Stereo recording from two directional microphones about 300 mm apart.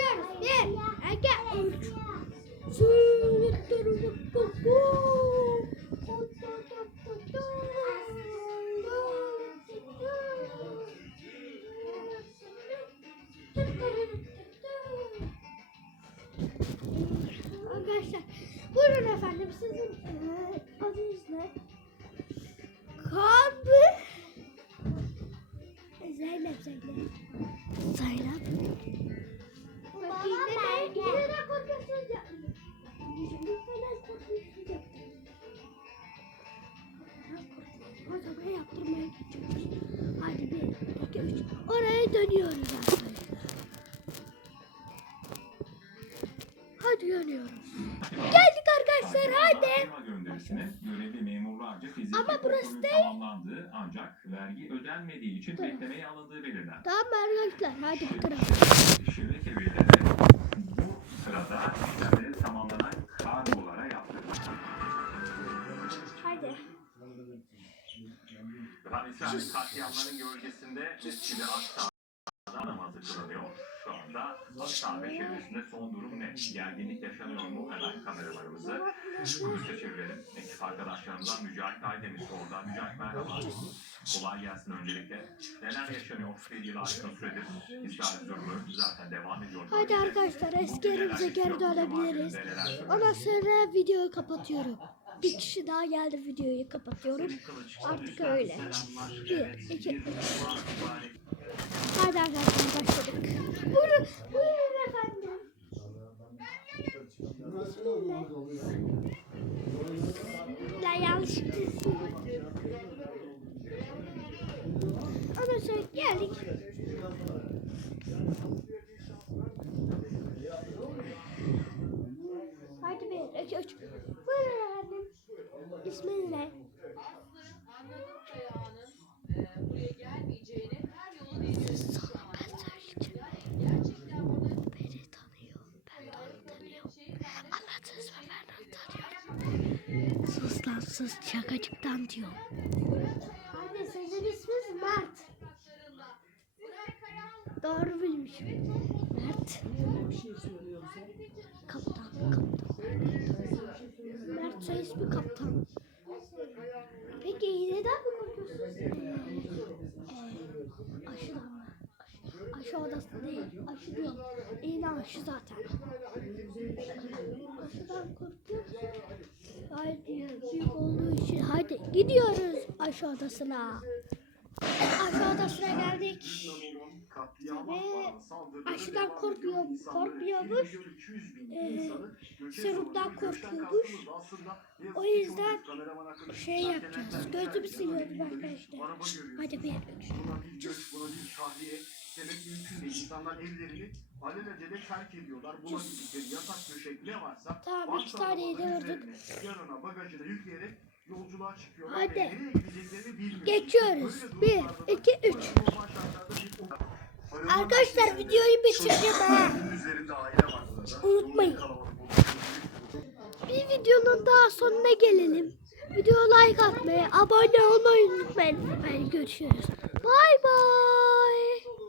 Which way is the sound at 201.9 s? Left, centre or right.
Left.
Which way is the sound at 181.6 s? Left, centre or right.
Left.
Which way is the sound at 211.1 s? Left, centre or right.
Left.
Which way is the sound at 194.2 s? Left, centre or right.
Left.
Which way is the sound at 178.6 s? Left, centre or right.
Left.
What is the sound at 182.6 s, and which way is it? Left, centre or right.
A woman's voice, left.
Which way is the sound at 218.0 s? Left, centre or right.
Left.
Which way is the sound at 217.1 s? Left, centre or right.
Left.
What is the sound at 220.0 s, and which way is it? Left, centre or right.
A child's voice, left.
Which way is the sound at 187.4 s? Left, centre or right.
Left.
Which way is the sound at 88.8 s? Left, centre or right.
Left.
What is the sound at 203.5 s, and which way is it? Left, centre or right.
A woman's voice, left.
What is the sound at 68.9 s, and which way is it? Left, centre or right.
Speech, left.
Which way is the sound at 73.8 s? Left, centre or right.
Left.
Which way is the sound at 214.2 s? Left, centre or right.
Left.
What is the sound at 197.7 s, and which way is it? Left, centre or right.
A woman's voice, left.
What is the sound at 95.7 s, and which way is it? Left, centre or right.
Speech, left.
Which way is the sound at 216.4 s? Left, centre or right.
Left.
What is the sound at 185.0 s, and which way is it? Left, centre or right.
Speech, left.